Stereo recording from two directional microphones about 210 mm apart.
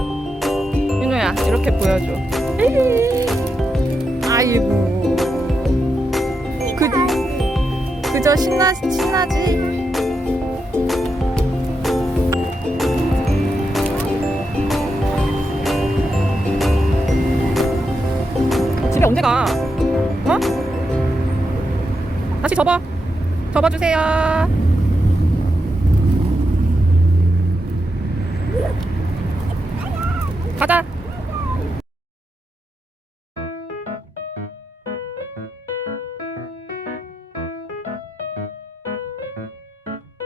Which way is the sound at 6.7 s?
15° right (ahead or behind).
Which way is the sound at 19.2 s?
5° right (ahead or behind).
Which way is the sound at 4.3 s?
15° right (ahead or behind).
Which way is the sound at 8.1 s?
15° right (ahead or behind).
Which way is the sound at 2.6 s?
10° right (ahead or behind).